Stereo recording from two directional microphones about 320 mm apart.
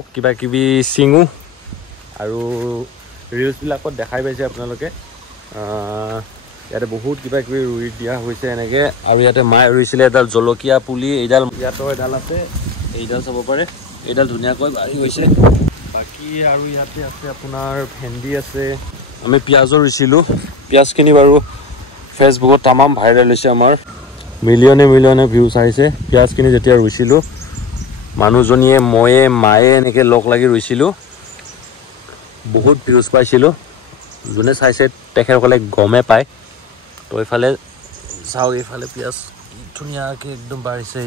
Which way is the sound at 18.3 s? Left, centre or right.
Centre.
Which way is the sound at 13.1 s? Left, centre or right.
Centre.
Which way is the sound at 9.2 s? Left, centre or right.
Centre.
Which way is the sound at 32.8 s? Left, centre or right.
Centre.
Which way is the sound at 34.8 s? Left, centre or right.
Centre.